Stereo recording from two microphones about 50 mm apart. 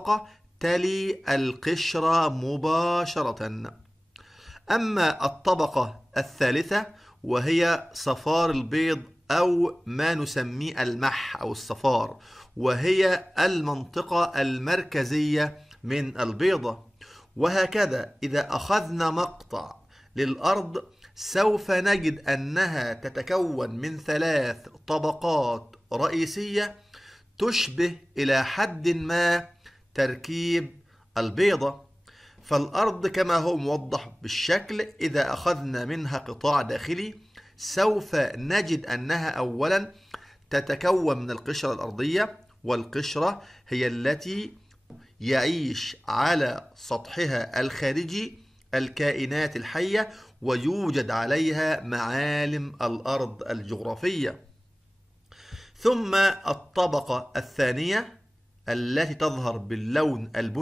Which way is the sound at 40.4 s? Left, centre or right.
Centre.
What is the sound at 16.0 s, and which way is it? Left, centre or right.
A man's voice, centre.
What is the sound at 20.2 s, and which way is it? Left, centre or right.
A man's voice, centre.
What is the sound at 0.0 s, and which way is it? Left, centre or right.
A man's voice, centre.